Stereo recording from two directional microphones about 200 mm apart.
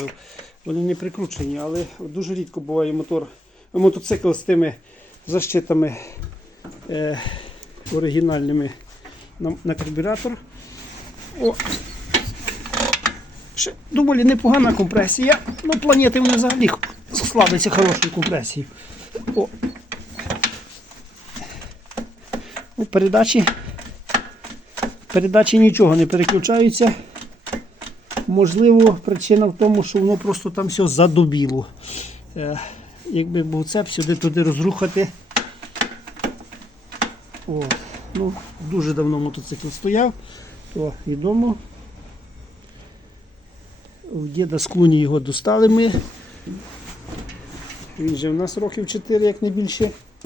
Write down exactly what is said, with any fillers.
Вони не прикручені, але дуже рідко буває мотор, мотоцикл з тими защитами е, оригінальними на, на карбюратор. О! Ще доволі непогана компресія. Ну, планети вони взагалі славляться хорошою компресією. О! У передачі, передачі нічого не переключаються. Можливо, причина в тому, що воно просто там все задубіло. Е, якби був цеп сюди-туди розрухати. О, ну, дуже давно мотоцикл стояв, то відомо. В діда з Клуні його достали ми. Він же в нас років чотири, як не більше.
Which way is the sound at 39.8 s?
40° left (ahead or behind).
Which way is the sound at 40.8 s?
20° right (ahead or behind).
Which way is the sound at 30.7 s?
30° left (ahead or behind).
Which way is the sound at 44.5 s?
Centre (ahead or behind).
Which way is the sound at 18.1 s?
10° right (ahead or behind).